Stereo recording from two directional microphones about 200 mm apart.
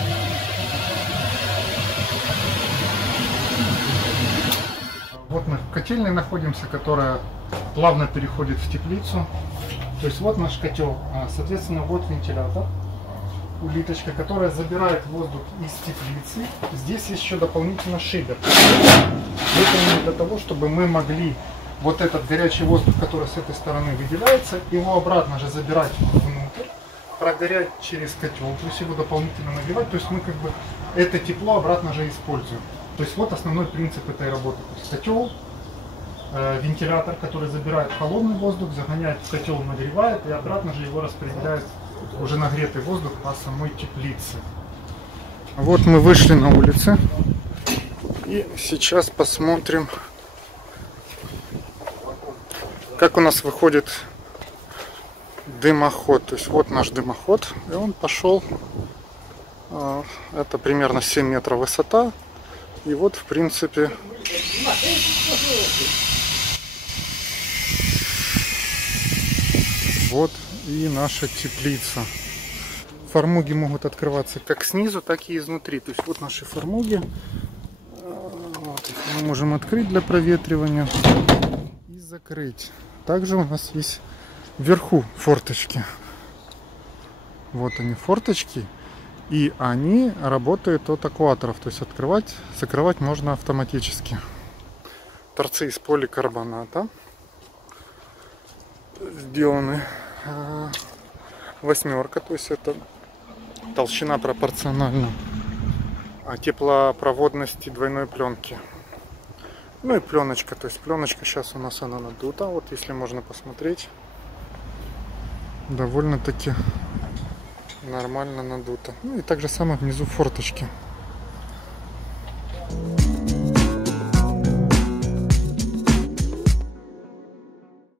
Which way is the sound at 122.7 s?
Centre (ahead or behind).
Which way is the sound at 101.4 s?
10° right (ahead or behind).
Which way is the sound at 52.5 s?
10° right (ahead or behind).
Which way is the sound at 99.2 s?
15° right (ahead or behind).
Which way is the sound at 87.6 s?
Centre (ahead or behind).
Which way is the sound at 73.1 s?
10° right (ahead or behind).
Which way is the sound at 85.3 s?
10° left (ahead or behind).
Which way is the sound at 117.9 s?
Centre (ahead or behind).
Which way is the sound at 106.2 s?
5° left (ahead or behind).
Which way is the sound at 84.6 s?
10° right (ahead or behind).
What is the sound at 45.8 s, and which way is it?
Speech, 5° left (ahead or behind).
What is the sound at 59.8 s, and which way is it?
Speech, centre (ahead or behind).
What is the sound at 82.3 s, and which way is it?
Speech, 20° right (ahead or behind).